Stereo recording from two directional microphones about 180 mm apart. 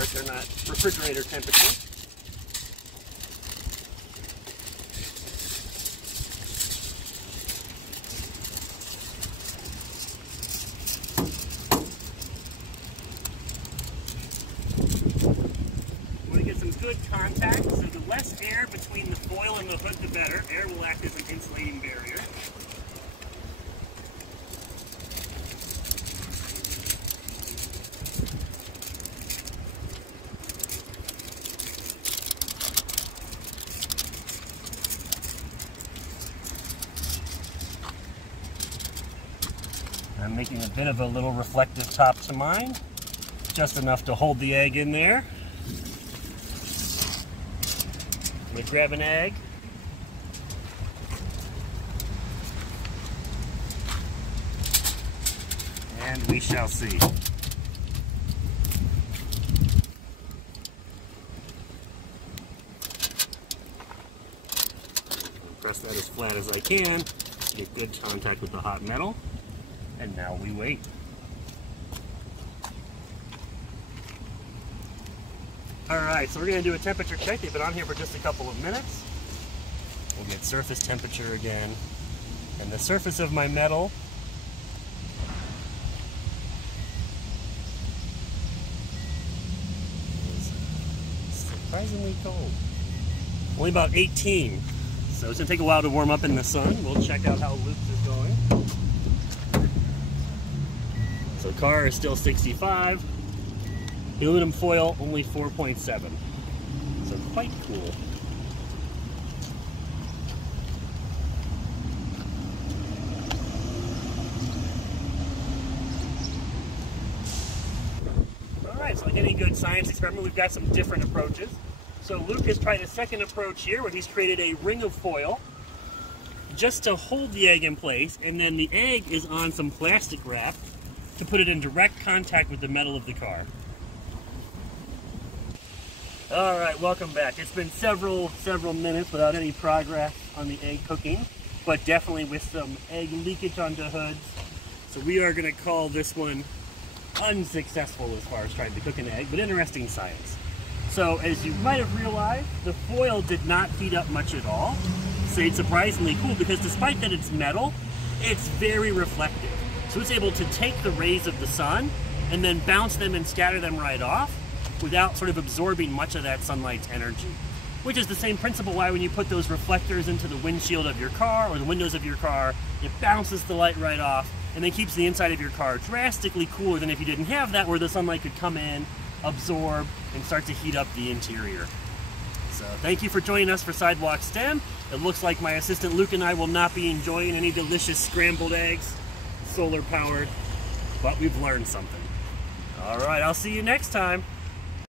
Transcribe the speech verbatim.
They're not refrigerator temperature. Good contact, so the less air between the foil and the hood, the better. Air will act as an insulating barrier. I'm making a bit of a little reflective top to mine, just enough to hold the egg in there. I'm going to grab an egg. And we shall see. Press that as flat as I can, get good contact with the hot metal, and now we wait. Alright, so we're going to do a temperature check. They've been on here for just a couple of minutes. We'll get surface temperature again. And the surface of my metal is surprisingly cold. Only about eighteen. So it's going to take a while to warm up in the sun. We'll check out how Luke's is going. So car is still sixty-five. Aluminum foil, only four point seven. So quite cool. Alright, so like any good science experiment, we've got some different approaches. So Luke has tried a second approach here where he's created a ring of foil just to hold the egg in place, and then the egg is on some plastic wrap to put it in direct contact with the metal of the car. Alright, welcome back. It's been several, several minutes without any progress on the egg cooking, but definitely with some egg leakage onto hoods. So we are going to call this one unsuccessful as far as trying to cook an egg, but interesting science. So as you might have realized, the foil did not heat up much at all. Stayed surprisingly cool because despite that it's metal, it's very reflective. So it's able to take the rays of the sun and then bounce them and scatter them right off, without sort of absorbing much of that sunlight's energy. Which is the same principle why when you put those reflectors into the windshield of your car or the windows of your car, it bounces the light right off and then keeps the inside of your car drastically cooler than if you didn't have that, where the sunlight could come in, absorb, and start to heat up the interior. So thank you for joining us for Sidewalk STEM. It looks like my assistant Luke and I will not be enjoying any delicious scrambled eggs, solar powered, but we've learned something. All right, I'll see you next time.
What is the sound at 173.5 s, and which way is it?
Speech, centre (ahead or behind).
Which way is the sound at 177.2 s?
Centre (ahead or behind).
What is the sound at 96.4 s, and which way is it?
Speech, 40° left (ahead or behind).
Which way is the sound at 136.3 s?
5° right (ahead or behind).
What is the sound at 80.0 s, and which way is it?
Speech, 35° left (ahead or behind).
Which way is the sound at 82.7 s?
35° left (ahead or behind).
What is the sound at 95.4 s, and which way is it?
Speech, 10° left (ahead or behind).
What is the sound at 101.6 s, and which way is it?
Speech, 30° right (ahead or behind).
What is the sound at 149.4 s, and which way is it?
Speech, 40° left (ahead or behind).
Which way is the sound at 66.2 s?
30° right (ahead or behind).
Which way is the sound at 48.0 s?
45° left (ahead or behind).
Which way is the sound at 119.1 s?
15° left (ahead or behind).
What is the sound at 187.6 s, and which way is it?
Speech, 60° left (ahead or behind).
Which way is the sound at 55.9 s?
10° right (ahead or behind).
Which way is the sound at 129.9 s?
35° left (ahead or behind).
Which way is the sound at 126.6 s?
40° left (ahead or behind).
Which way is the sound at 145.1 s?
55° left (ahead or behind).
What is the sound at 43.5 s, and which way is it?
Speech, 30° left (ahead or behind).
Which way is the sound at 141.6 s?
Centre (ahead or behind).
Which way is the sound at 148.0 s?
30° left (ahead or behind).